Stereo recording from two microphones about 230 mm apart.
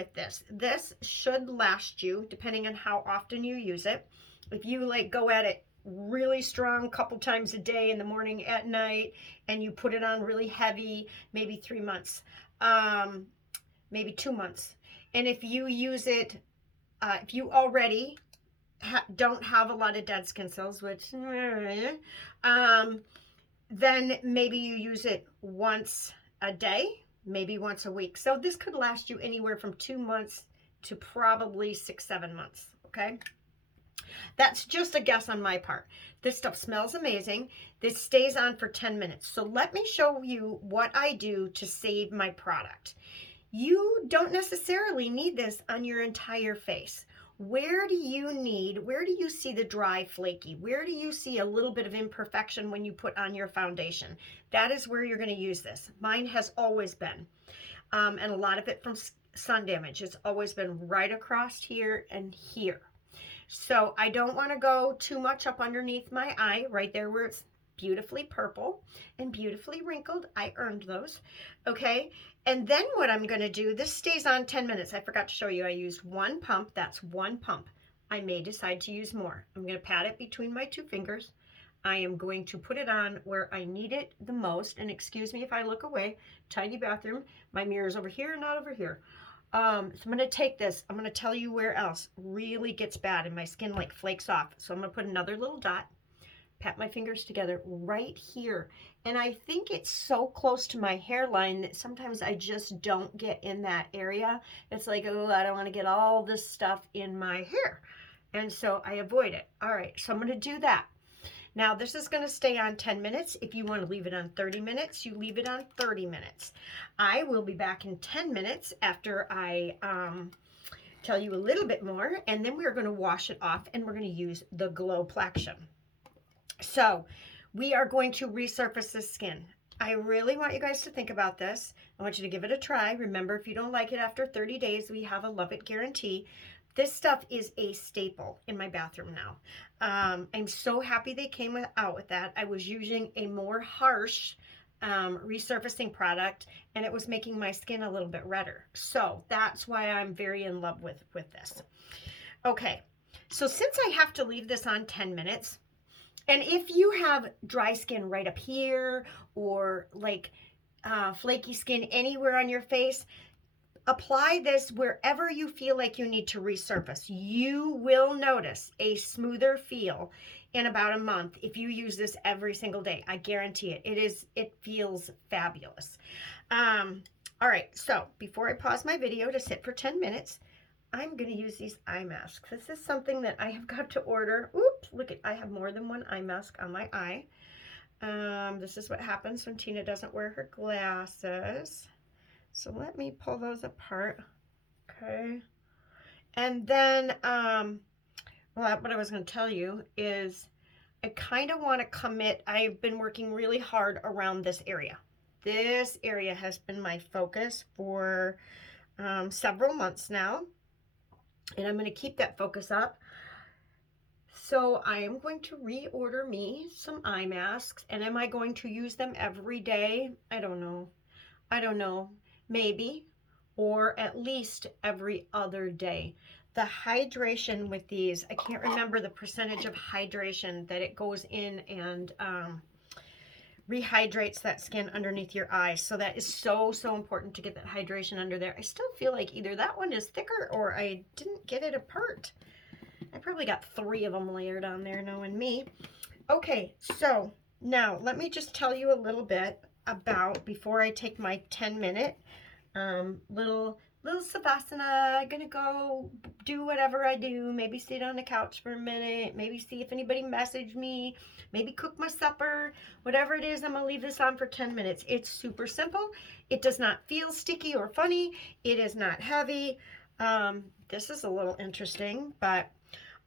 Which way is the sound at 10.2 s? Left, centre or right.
Right.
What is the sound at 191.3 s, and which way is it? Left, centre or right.
Speech, centre.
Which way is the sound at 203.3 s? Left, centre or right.
Centre.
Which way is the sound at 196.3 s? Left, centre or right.
Centre.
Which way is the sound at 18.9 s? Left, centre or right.
Centre.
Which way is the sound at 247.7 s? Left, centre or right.
Centre.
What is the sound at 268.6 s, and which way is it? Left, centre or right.
Speech, centre.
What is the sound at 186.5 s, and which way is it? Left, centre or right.
Speech, centre.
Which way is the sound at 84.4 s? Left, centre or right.
Centre.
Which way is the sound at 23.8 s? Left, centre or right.
Centre.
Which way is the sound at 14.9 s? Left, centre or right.
Right.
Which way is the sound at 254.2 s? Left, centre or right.
Centre.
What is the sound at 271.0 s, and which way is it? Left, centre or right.
Speech, centre.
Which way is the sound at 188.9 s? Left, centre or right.
Centre.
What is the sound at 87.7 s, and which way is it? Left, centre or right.
A woman's voice, centre.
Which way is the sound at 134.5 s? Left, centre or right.
Centre.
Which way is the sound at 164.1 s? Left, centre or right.
Centre.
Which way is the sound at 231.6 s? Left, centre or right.
Centre.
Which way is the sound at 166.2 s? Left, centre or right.
Centre.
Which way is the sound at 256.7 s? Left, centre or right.
Centre.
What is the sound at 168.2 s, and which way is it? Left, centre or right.
Speech, centre.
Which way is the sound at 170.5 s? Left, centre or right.
Centre.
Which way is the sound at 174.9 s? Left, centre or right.
Centre.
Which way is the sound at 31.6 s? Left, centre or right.
Centre.